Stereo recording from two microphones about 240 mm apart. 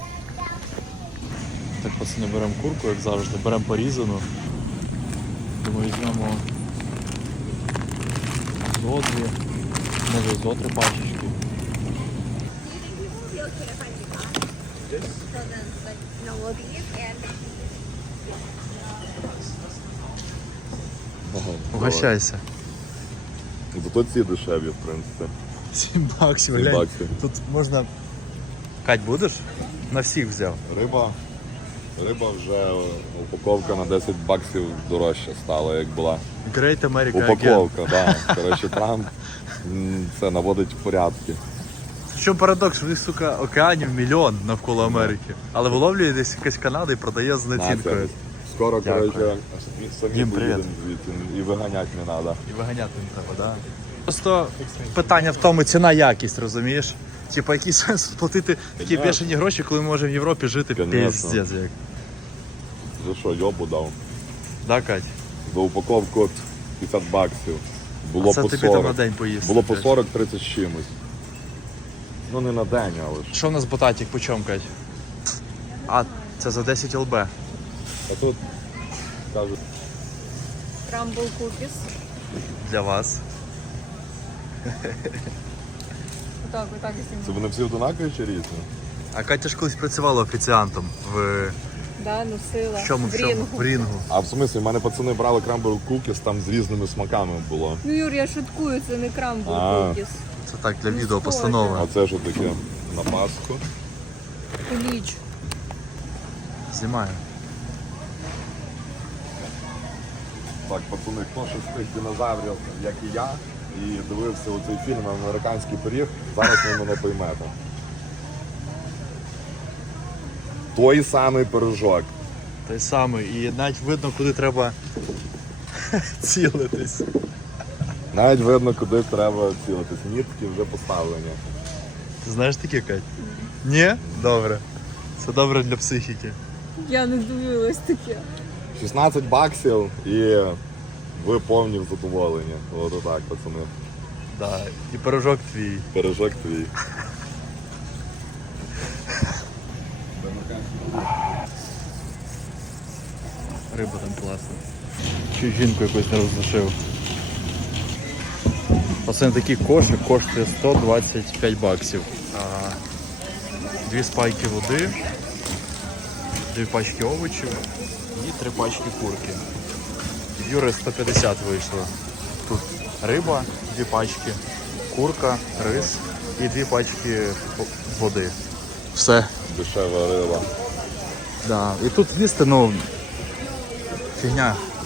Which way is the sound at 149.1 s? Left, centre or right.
Centre.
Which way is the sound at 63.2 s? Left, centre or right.
Centre.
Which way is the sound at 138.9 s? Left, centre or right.
Right.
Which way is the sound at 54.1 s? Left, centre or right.
Centre.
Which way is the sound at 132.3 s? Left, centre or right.
Centre.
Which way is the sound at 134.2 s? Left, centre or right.
Centre.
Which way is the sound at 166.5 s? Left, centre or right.
Centre.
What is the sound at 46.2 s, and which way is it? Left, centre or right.
Speech, centre.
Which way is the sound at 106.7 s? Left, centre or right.
Centre.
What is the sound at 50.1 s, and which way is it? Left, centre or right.
Speech, centre.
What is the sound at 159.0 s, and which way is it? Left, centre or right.
Speech, centre.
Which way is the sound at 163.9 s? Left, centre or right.
Centre.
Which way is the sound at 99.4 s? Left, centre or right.
Right.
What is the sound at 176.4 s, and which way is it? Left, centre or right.
Speech, centre.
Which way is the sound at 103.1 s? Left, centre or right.
Right.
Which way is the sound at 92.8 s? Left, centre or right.
Centre.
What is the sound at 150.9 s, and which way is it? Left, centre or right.
Music, centre.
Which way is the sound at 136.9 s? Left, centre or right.
Centre.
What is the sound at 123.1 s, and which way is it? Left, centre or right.
Speech, centre.